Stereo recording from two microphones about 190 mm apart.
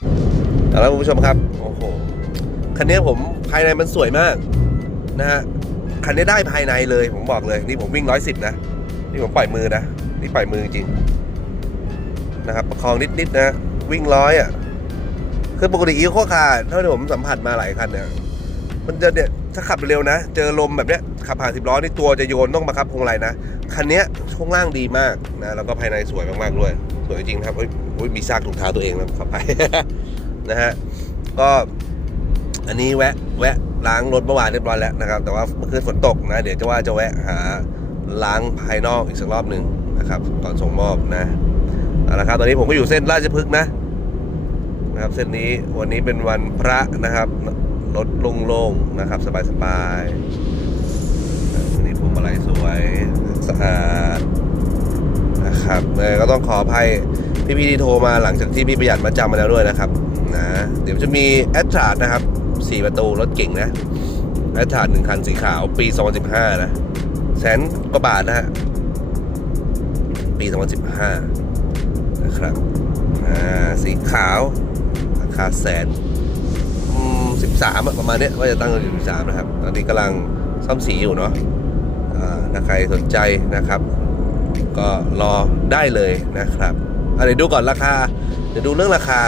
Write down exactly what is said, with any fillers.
แล้วคุณผู้ชมครับโอ้โหคันนี้ผมภายในมันสวยมากนะฮะคันนี้ได้ภายในเลยผมบอกเลยนี่ผมวิ่งร้อยสิบนะนี่ผมปล่อยมือนะนี่ปล่อยมือจริงนะครับประคองนิดๆนะวิ่งร้อยอ่ะคือปกติอีโคคาร์เท่าที่ผมสัมผัสมาหลายคันเนี่ยมันจะเนี่ยถ้าขับเร็วนะเจอลมแบบเนี้ยขับผ่านสิบล้อนี่ตัวจะโยนต้องบังคับพวงมาลัยนะคันนี้ช่วงล่างดีมากนะแล้วก็ภายในสวยมากๆด้วยสวยจริงครับโอ้ยมีซากถุงเท้าตัวเองแล้วขับไป นะฮะก็อันนี้แวะแวะล้างรถเมื่อวานเรียบร้อยแล้วนะครับแต่ว่าเมื่อคืนฝนตกนะเดี๋ยวจะว่าจะแวะหาล้างภายนอกอีกสักรอบหนึ่งนะครับก่อนส่งมอบนะเอาละครับตอนนี้ผมก็อยู่เส้นราชพฤกษ์นะนะครับเส้นนี้วันนี้เป็นวันพระนะครับรถโล่งๆนะครับสบายๆวันนี้พวงมาลัยสวยสะอาดนะครับก็ต้องขออภัยพี่ๆที่โทรมาหลังจากที่มีประหยัดมาจำมาแล้วด้วยนะครับนะเดี๋ยวจะมีแอตทราดนะครับสี่ประตูรถเก่งนะแอตทราดหนึ่งคันสีขาวปีสองพันสิบห้านะแสนกว่าบาทนะฮะปีสองพันสิบห้านะครับอ่าสีขาวราคาแสนสิบสามประมาณนี้ว่าจะตั้งอยู่สิบสามนะครับตอนนี้กำลังซ่อมสีอยู่เนาะอ่าถ้าใครสนใจนะครับก็รอได้เลยนะครับเดี๋ยวดูก่อนราคาเดี๋ยวดูเรื่องราคา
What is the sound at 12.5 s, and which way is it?
Speech, 15° left (ahead or behind).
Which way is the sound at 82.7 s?
20° left (ahead or behind).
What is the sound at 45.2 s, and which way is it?
Speech, 10° left (ahead or behind).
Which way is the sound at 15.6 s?
15° left (ahead or behind).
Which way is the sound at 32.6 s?
20° left (ahead or behind).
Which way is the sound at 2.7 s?
20° left (ahead or behind).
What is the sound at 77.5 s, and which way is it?
Speech, 20° left (ahead or behind).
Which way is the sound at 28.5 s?
30° left (ahead or behind).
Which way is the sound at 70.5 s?
25° left (ahead or behind).